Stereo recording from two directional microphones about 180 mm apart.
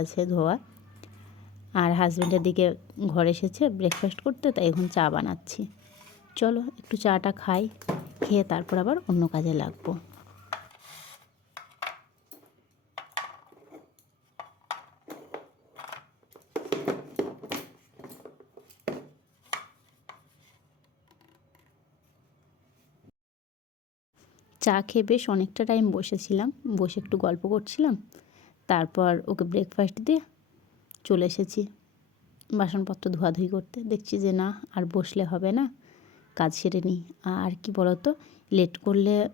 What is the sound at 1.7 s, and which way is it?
A woman's voice, 35° left (ahead or behind).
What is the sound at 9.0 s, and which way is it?
Speech, 20° left (ahead or behind).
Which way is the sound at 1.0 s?
35° left (ahead or behind).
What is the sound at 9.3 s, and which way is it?
A woman's voice, 35° left (ahead or behind).